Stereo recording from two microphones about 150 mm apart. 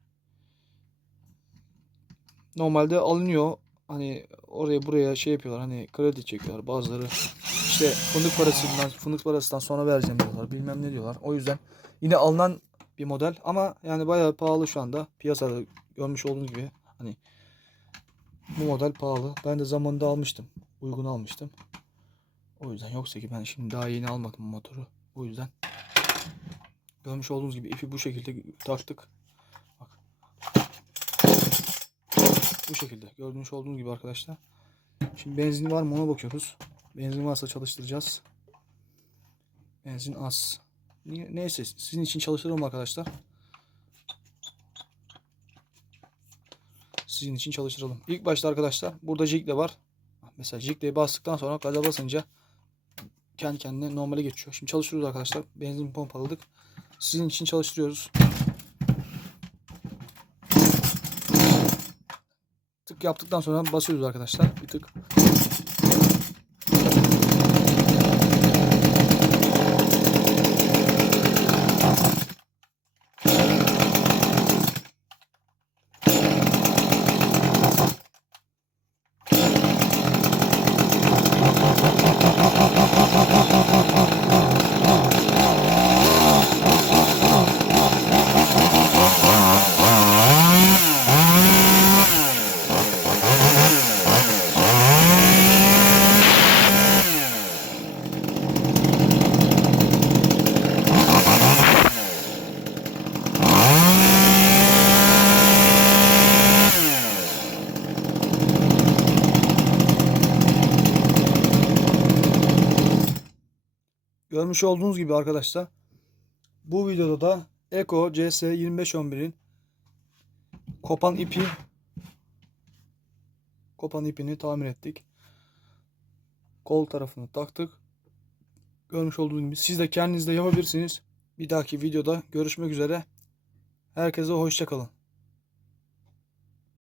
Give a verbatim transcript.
Normalde alınıyor. Hani oraya buraya şey yapıyorlar. Hani kredi çekiyorlar. Bazıları işte fındık parasından fındık parasından sonra vereceğim diyorlar. Bilmem ne diyorlar. O yüzden yine alınan bir model ama yani bayağı pahalı şu anda. Piyasada görmüş olduğunuz gibi hani bu model pahalı. Ben de zamanında almıştım. Uygun almıştım. O yüzden yoksa ki ben şimdi daha yeni almadım bu motoru. O yüzden görmüş olduğunuz gibi ipi bu şekilde taktık. Bak. Bu şekilde gördüğünüz olduğunuz gibi arkadaşlar. Şimdi benzin var mı ona bakıyoruz. Benzin varsa çalıştıracağız. Benzin az. Neyse sizin için çalıştıralım arkadaşlar. Sizin için çalıştıralım. İlk başta arkadaşlar burada jiggle var. Mesela jigle'ye bastıktan sonra gaza basınca kendi kendine normale geçiyor. Şimdi çalıştırıyoruz arkadaşlar. Benzin pompaladık. Sizin için çalıştırıyoruz. Tık yaptıktan sonra basıyoruz arkadaşlar. Bir tık. Görmüş olduğunuz gibi arkadaşlar bu videoda da Eko C S yirmi beş on bir'in kopan ipi kopan ipini tamir ettik. Kol tarafını taktık. Görmüş olduğunuz gibi siz de kendiniz de yapabilirsiniz. Bir dahaki videoda görüşmek üzere. Herkese hoşça kalın.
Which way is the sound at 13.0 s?
5° left (ahead or behind).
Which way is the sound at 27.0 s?
5° left (ahead or behind).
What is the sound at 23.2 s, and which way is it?
Speech, 5° left (ahead or behind).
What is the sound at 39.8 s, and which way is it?
Speech, 10° left (ahead or behind).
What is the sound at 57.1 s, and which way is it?
Speech, 10° right (ahead or behind).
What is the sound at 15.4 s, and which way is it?
Speech, 20° left (ahead or behind).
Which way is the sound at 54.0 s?
Centre (ahead or behind).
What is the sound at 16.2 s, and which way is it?
Speech, 5° left (ahead or behind).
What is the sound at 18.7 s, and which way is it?
Speech, 30° left (ahead or behind).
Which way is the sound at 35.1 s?
20° left (ahead or behind).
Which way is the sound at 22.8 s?
35° left (ahead or behind).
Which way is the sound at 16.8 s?
Centre (ahead or behind).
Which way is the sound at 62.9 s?
15° right (ahead or behind).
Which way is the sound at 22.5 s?
40° left (ahead or behind).